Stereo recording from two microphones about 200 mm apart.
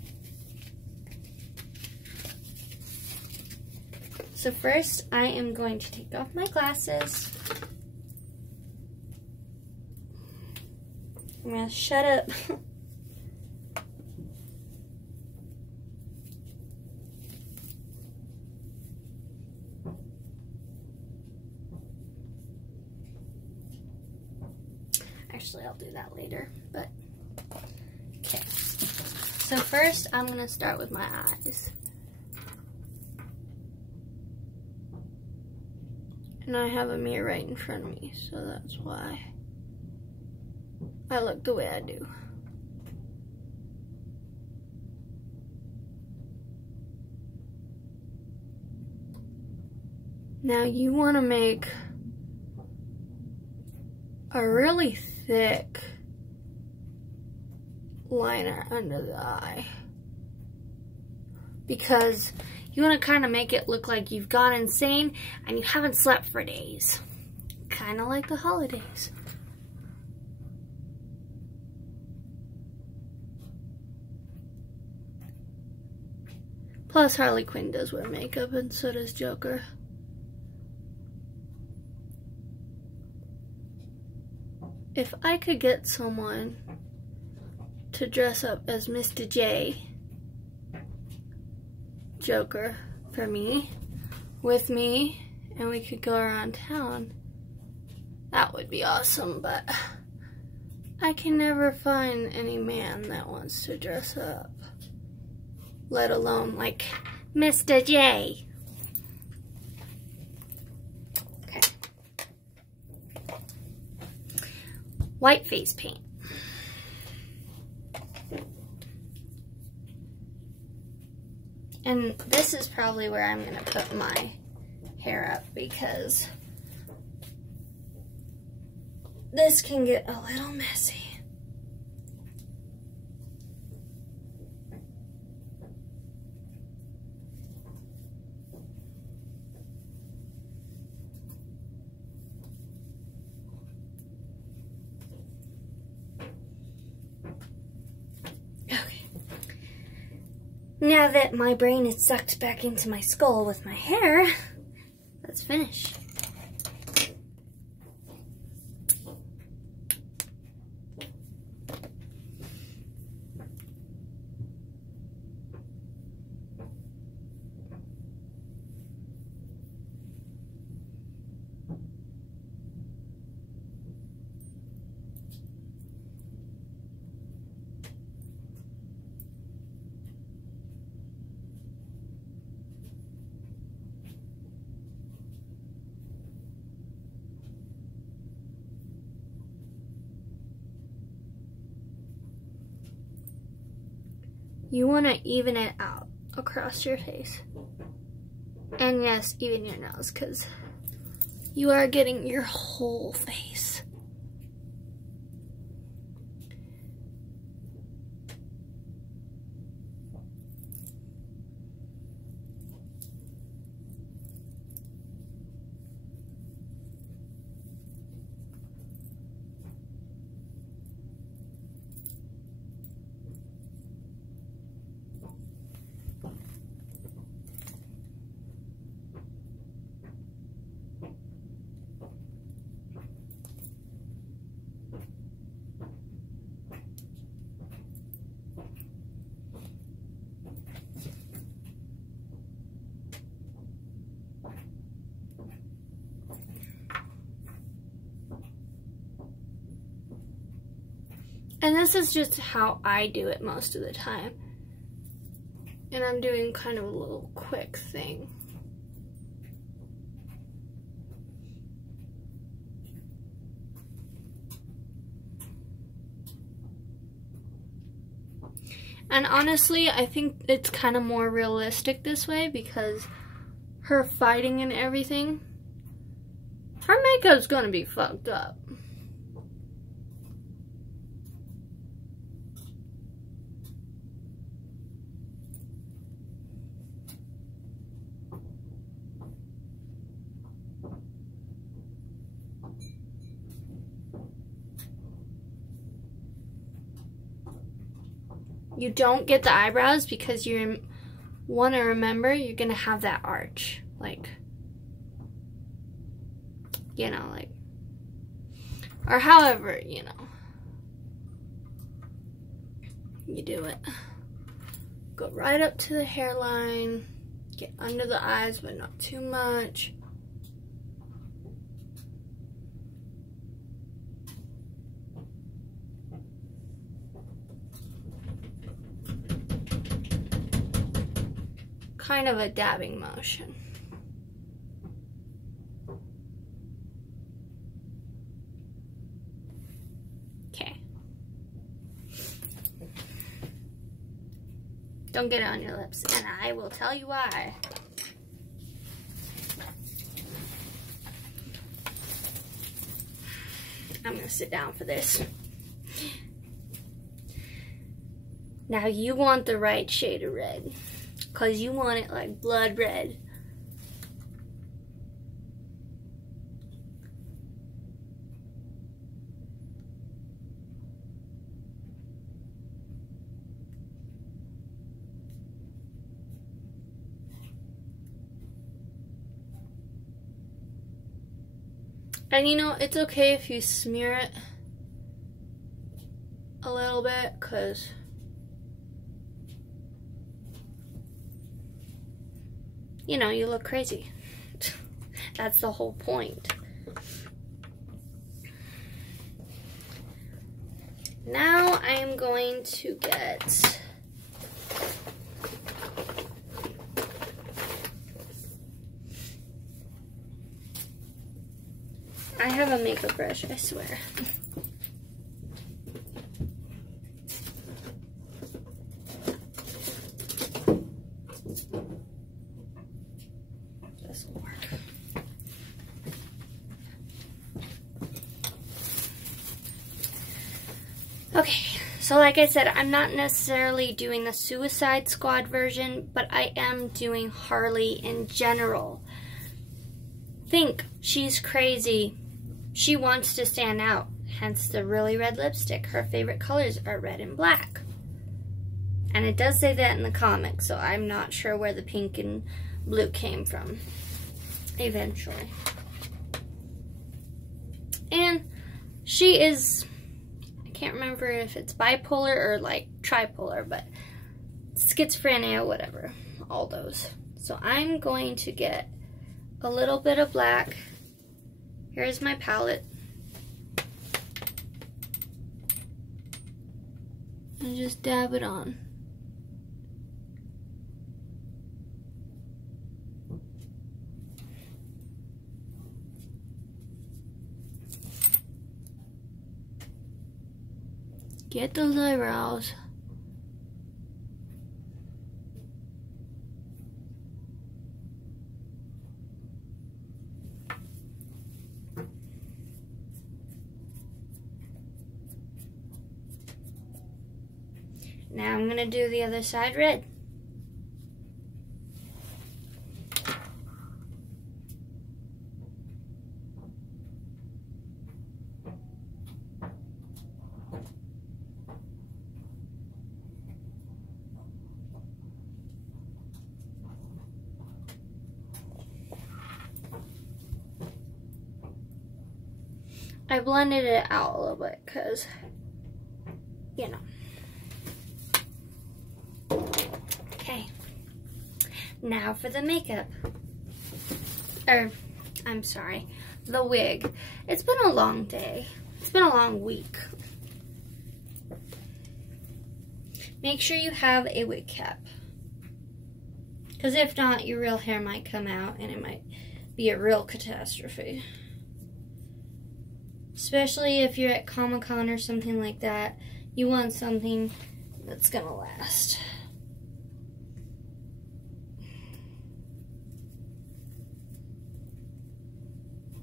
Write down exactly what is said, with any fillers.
So first, I am going to take off my glasses. I'm gonna shut up. Actually, I'll do that later, but okay. So first, I'm gonna start with my eyes. And I have a mirror right in front of me, so that's why I look the way I do. Now you want to make a really thick liner under the eye, because you want to kind of make it look like you've gone insane and you haven't slept for days. Kind of like the holidays. Plus, Harley Quinn does wear makeup, and so does Joker. If I could get someone to dress up as Mister J, Joker, for me, with me, and we could go around town, that would be awesome, but I can never find any man that wants to dress up. Let alone, like, Mister J. Okay. White face paint. And this is probably where I'm going to put my hair up, because this can get a little messy. Now that my brain is sucked back into my skull with my hair, let's finish. You want to even it out across your face. And yes, even your nose, because you are getting your whole face. And this is just how I do it most of the time. And I'm doing kind of a little quick thing. And honestly, I think it's kind of more realistic this way, because her fighting and everything, her makeup's gonna be fucked up. You don't get the eyebrows because you want to remember you're going to have that arch. Like, you know, like, or however, you know, you do it. Go right up to the hairline, get under the eyes, but not too much. Kind of a dabbing motion. Okay. Don't get it on your lips, and I will tell you why. I'm gonna sit down for this. Now you want the right shade of red, because you want it like blood red. And you know, it's okay if you smear it a little bit, because you know, you look crazy. That's the whole point. Now I'm going to get I have a makeup brush, I swear. This will work. Okay, so like I said, I'm not necessarily doing the Suicide Squad version, but I am doing Harley in general. Think, she's crazy. She wants to stand out, hence the really red lipstick. Her favorite colors are red and black. And it does say that in the comic, so I'm not sure where the pink and blue came from eventually. And she is, I can't remember if it's bipolar or like tripolar, but schizophrenia, whatever, all those. So I'm going to get a little bit of black. Here's my palette. And just dab it on. Get those eyebrows. Now I'm gonna do the other side red. I blended it out a little bit because, you know. Okay, now for the makeup, or I'm sorry, the wig. It's been a long day. It's been a long week. Make sure you have a wig cap, because if not, your real hair might come out and it might be a real catastrophe. Especially if you're at Comic-Con or something like that, you want something that's gonna last.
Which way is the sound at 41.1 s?
10° left (ahead or behind).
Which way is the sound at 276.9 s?
10° left (ahead or behind).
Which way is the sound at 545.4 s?
10° left (ahead or behind).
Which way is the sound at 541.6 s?
Centre (ahead or behind).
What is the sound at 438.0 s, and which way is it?
A woman's voice, centre (ahead or behind).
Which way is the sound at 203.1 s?
Centre (ahead or behind).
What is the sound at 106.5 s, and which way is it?
A woman's voice, 5° left (ahead or behind).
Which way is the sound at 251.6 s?
10° left (ahead or behind).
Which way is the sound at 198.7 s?
15° left (ahead or behind).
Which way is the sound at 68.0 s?
5° left (ahead or behind).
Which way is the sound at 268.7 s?
10° left (ahead or behind).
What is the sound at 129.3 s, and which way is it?
Speech, 10° left (ahead or behind).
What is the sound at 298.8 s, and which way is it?
A woman's voice, 10° left (ahead or behind).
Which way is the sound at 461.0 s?
5° right (ahead or behind).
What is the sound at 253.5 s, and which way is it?
A woman's voice, 5° left (ahead or behind).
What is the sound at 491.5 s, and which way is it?
Speech, centre (ahead or behind).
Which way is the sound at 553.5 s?
10° left (ahead or behind).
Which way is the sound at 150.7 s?
10° left (ahead or behind).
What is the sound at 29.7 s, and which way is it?
A woman's voice, 15° left (ahead or behind).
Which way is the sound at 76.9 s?
10° left (ahead or behind).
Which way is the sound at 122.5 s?
15° left (ahead or behind).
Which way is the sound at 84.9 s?
10° left (ahead or behind).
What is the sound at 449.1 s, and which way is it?
A woman's voice, 5° right (ahead or behind).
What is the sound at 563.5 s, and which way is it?
Speech, centre (ahead or behind).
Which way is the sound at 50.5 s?
10° left (ahead or behind).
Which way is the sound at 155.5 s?
10° left (ahead or behind).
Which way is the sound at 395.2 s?
Centre (ahead or behind).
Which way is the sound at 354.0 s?
Centre (ahead or behind).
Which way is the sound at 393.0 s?
Centre (ahead or behind).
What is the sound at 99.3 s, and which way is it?
Speech, 65° left (ahead or behind).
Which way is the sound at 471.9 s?
Centre (ahead or behind).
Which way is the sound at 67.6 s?
10° left (ahead or behind).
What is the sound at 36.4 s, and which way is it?
A woman's voice, 10° left (ahead or behind).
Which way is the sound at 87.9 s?
10° left (ahead or behind).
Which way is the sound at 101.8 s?
15° left (ahead or behind).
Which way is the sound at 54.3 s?
10° left (ahead or behind).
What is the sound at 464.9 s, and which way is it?
A woman's voice, 5° right (ahead or behind).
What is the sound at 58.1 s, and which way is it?
A woman's voice, 10° left (ahead or behind).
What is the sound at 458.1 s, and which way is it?
A woman's voice, 5° right (ahead or behind).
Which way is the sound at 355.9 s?
Centre (ahead or behind).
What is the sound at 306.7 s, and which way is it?
Speech, 5° left (ahead or behind).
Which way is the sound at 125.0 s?
15° left (ahead or behind).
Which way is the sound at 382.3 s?
5° left (ahead or behind).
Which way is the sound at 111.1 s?
15° left (ahead or behind).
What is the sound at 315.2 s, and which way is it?
A woman's voice, 10° left (ahead or behind).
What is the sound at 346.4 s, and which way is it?
Speech, 10° left (ahead or behind).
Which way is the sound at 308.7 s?
Centre (ahead or behind).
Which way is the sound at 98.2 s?
10° left (ahead or behind).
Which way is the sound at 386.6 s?
5° left (ahead or behind).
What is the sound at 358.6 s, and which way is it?
Speech, 5° right (ahead or behind).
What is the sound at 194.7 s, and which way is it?
Speech, 10° left (ahead or behind).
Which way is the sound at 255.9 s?
10° left (ahead or behind).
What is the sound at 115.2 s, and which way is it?
A woman's voice, 10° left (ahead or behind).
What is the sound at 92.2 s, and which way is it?
A woman's voice, 10° left (ahead or behind).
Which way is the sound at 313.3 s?
Centre (ahead or behind).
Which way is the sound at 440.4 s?
Centre (ahead or behind).